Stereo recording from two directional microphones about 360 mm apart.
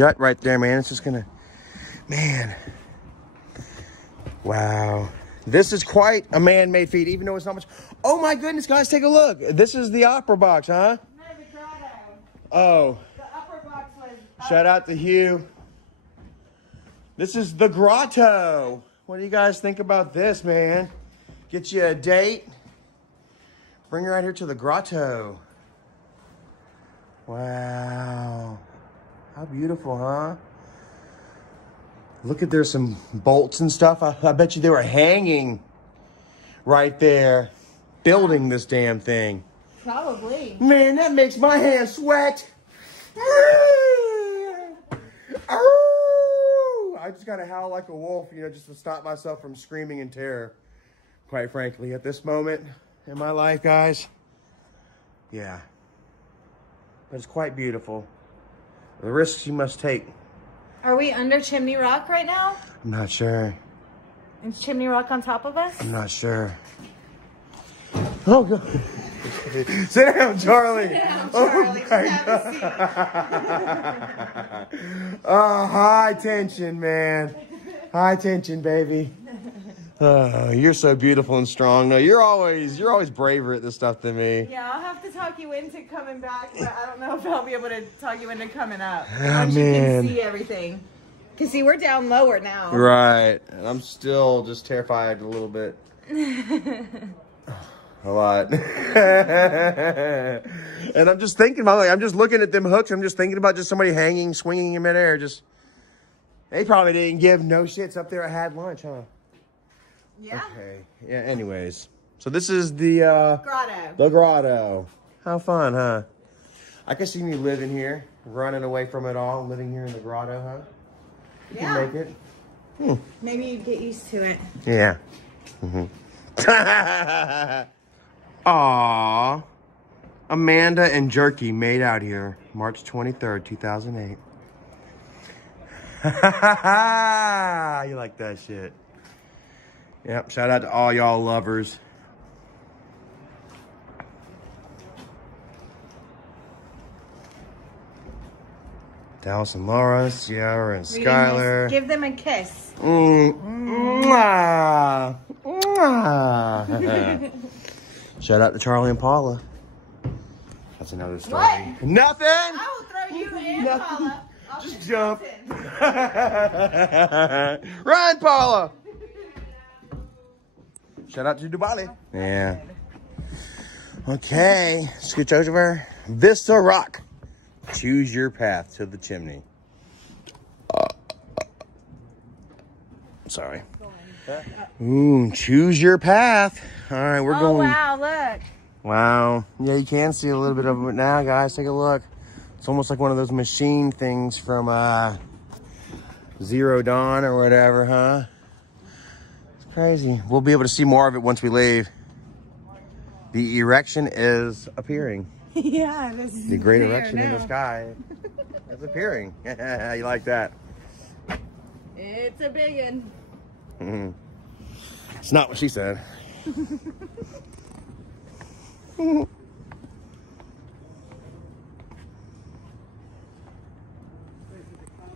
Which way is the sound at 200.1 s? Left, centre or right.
Centre.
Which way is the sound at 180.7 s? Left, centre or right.
Centre.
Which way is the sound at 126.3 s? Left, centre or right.
Centre.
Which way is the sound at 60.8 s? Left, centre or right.
Left.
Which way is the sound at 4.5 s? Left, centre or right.
Centre.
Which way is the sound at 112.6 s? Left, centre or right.
Centre.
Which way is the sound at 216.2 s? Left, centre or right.
Centre.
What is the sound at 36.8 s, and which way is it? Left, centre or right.
Speech, left.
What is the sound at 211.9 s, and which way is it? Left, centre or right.
Speech, right.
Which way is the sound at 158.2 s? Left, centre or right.
Centre.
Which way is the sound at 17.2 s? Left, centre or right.
Centre.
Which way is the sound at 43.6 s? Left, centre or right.
Centre.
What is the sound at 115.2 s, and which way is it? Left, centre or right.
Speech, centre.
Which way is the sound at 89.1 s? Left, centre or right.
Centre.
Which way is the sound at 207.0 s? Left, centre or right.
Right.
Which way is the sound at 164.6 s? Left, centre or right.
Centre.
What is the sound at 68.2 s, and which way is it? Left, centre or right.
Speech, centre.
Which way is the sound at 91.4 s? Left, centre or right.
Left.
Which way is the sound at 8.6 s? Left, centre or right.
Left.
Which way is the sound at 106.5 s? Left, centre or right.
Centre.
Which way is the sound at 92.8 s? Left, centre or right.
Centre.